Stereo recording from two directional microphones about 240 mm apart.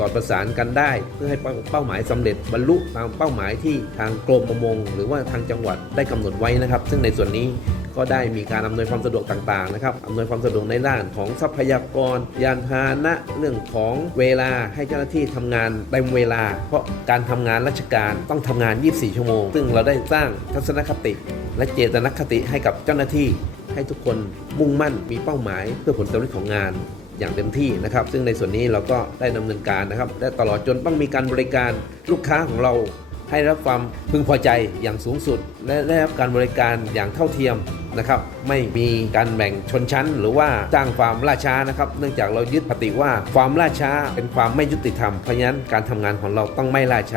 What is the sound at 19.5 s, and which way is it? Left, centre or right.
Speech, centre.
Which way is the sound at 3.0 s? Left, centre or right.
Centre.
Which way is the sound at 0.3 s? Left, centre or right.
Centre.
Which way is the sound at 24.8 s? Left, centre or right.
Centre.